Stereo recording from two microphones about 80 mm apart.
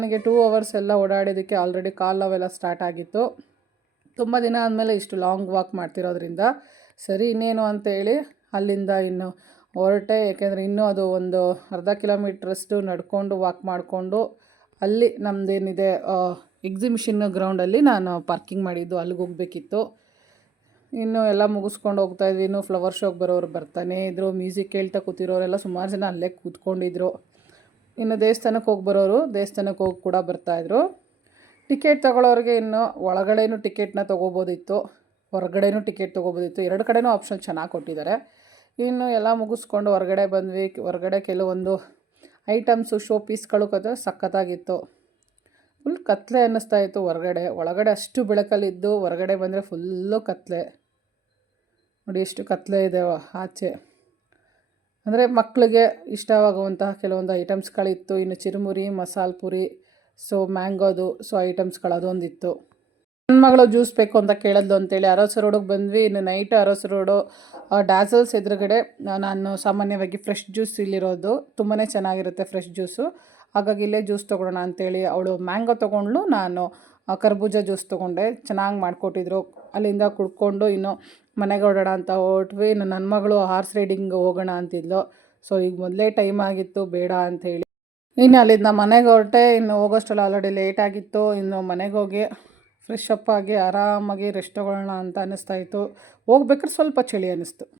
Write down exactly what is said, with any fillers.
ನನಗೆ two hours ಎಲ್ಲ ಓಡಾಡೋದಕ್ಕೆ already ಕಾಲು ನೋವೆಲ್ಲ ಸ್ಟಾರ್ಟ್ ಆಗಿತ್ತು. ತುಂಬ ದಿನ ಆದಮೇಲೆ ಇಷ್ಟು ಲಾಂಗ್ ವಾಕ್ ಮಾಡ್ತಿರೋದ್ರಿಂದ ಸರಿ ಇನ್ನೇನು ಅಂತೇಳಿ ಅಲ್ಲಿಂದ ಇನ್ನು ಹೊರಟೆ. ಏಕೆಂದರೆ ಇನ್ನೂ ಅದು ಒಂದು ಅರ್ಧ ಕಿಲೋಮೀಟ್ರಷ್ಟು ನಡ್ಕೊಂಡು ವಾಕ್ ಮಾಡಿಕೊಂಡು ಅಲ್ಲಿ ನಮ್ಮದೇನಿದೆ ಎಕ್ಸಿಬಿಷನ್ ಗ್ರೌಂಡಲ್ಲಿ ನಾನು ಪಾರ್ಕಿಂಗ್ ಮಾಡಿದ್ದು, ಅಲ್ಲಿಗೆ ಹೋಗಬೇಕಿತ್ತು. ಇನ್ನು ಎಲ್ಲ ಮುಗಿಸ್ಕೊಂಡು ಹೋಗ್ತಾಯಿದ್ವಿ. ಇನ್ನು ಫ್ಲವರ್ ಶೋಗೆ ಬರೋರು ಬರ್ತಾನೆ ಇದ್ದರು, ಮ್ಯೂಸಿಕ್ ಕೇಳ್ತಾ ಕೂತಿರೋರೆಲ್ಲ ಸುಮಾರು ಜನ ಅಲ್ಲೇ ಕೂತ್ಕೊಂಡಿದ್ರು. ಇನ್ನು ದೇವಸ್ಥಾನಕ್ಕೆ ಹೋಗಿ ಬರೋರು ದೇವಸ್ಥಾನಕ್ಕೆ ಹೋಗಿ ಕೂಡ ಬರ್ತಾಯಿದ್ರು. ಟಿಕೆಟ್ ತೊಗೊಳ್ಳೋರಿಗೆ ಇನ್ನು ಒಳಗಡೆನೂ ಟಿಕೆಟ್ನ ತೊಗೋಬೋದಿತ್ತು, ಹೊರಗಡೆನೂ ಟಿಕೆಟ್ ತೊಗೋಬೋದಿತ್ತು. ಎರಡು ಕಡೆನೂ ಆಪ್ಷನ್ ಚೆನ್ನಾಗಿ ಕೊಟ್ಟಿದ್ದಾರೆ. ಇನ್ನು ಎಲ್ಲ ಮುಗಿಸ್ಕೊಂಡು ಹೊರಗಡೆ ಬಂದ್ವಿ. ಹೊರಗಡೆ ಕೆಲವೊಂದು ಐಟಮ್ಸು ಶೋ ಪೀಸ್ಗಳು ಕದ ಸಖತ್ತಾಗಿತ್ತು. ಫುಲ್ ಕತ್ಲೆ ಅನ್ನಿಸ್ತಾ ಇತ್ತು ಹೊರಗಡೆ. ಒಳಗಡೆ ಅಷ್ಟು ಬೆಳಕಲ್ಲಿದ್ದು ಹೊರಗಡೆ ಬಂದರೆ ಫುಲ್ಲು ಕತ್ಲೆ. ನೋಡಿ ಎಷ್ಟು ಕತ್ಲೆ ಇದೆ ಆಚೆ. ಅಂದರೆ ಮಕ್ಕಳಿಗೆ ಇಷ್ಟವಾಗುವಂತಹ ಕೆಲವೊಂದು ಐಟಮ್ಸ್ಗಳಿತ್ತು. ಇನ್ನು ಚಿರುಮುರಿ, ಮಸಾಲೆ ಪುರಿ, ಸೊ ಮ್ಯಾಂಗೋದು ಸೊ ಐಟಮ್ಸ್ಗಳು ಅದೊಂದಿತ್ತು. ನನ್ನ ಮಗಳು ಜ್ಯೂಸ್ ಬೇಕು ಅಂತ ಕೇಳಿದ್ಲು ಅಂತೇಳಿ ಅರಸು ರೋಡಿಗೆ ಬಂದ್ವಿ. ಇನ್ನು ನೈಟ್ ಅರಸು ರೋಡು ಡ್ಯಾಸಲ್ಸ್ ಎದುರುಗಡೆ ನಾನು ಸಾಮಾನ್ಯವಾಗಿ ಫ್ರೆಶ್ ಜ್ಯೂಸ್ ಇಲ್ಲಿರೋದು ತುಂಬಾ ಚೆನ್ನಾಗಿರುತ್ತೆ ಫ್ರೆಶ್ ಜ್ಯೂಸು. ಹಾಗಾಗಿ ಇಲ್ಲೇ ಜ್ಯೂಸ್ ತೊಗೊಳ್ಳೋಣ ಅಂತೇಳಿ ಅವಳು ಮ್ಯಾಂಗೋ ತೊಗೊಂಡ್ಳು, ನಾನು ಕರ್ಬೂಜ ಜ್ಯೂಸ್ ತೊಗೊಂಡೆ. ಚೆನ್ನಾಗಿ ಮಾಡಿಕೊಟ್ಟಿದ್ರು. ಅಲ್ಲಿಂದ ಕುಡ್ಕೊಂಡು ಇನ್ನು ಮನೆಗೆ ಹೊರಡೋಣ ಅಂತ ಹೊರಟ್ವಿ. ಇನ್ನು ನನ್ನ ಮಗಳು ಹಾರ್ಸ್ ರೈಡಿಂಗ್ ಹೋಗೋಣ ಅಂತಿದ್ಲು. ಸೊ ಈಗ ಮೊದಲೇ ಟೈಮ್ ಆಗಿತ್ತು, ಬೇಡ ಅಂಥೇಳಿ ಇನ್ನು ಅಲ್ಲಿಂದ ಮನೆಗೆ ಹೊರಟೆ. ಇನ್ನು ಹೋಗೋಷ್ಟಲ್ಲ ಆಲ್ರೆಡಿ ಲೇಟ್ ಆಗಿತ್ತು. ಇನ್ನು ಮನೆಗೆ ಹೋಗಿ ಫ್ರೆಶ್ ಅಪ್ ಆಗಿ ಆರಾಮಾಗಿ ರೆಸ್ಟ್ ತೊಗೊಳ್ಳೋಣ ಅಂತ ಅನ್ನಿಸ್ತಾಯಿತ್ತು. ಹೋಗ್ಬೇಕಾದ್ರೆ ಸ್ವಲ್ಪ ಚಳಿ ಅನ್ನಿಸ್ತು.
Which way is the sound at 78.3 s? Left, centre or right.
Right.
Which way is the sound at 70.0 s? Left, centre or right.
Right.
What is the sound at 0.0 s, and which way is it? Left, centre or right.
Speech, right.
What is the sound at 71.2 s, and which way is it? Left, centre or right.
Speech, right.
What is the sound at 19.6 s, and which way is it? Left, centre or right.
Speech, right.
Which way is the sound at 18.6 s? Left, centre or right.
Right.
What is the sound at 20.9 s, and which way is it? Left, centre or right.
Speech, right.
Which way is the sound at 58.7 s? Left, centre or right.
Right.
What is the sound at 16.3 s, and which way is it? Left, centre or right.
A woman's voice, right.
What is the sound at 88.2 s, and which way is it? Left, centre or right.
Speech, right.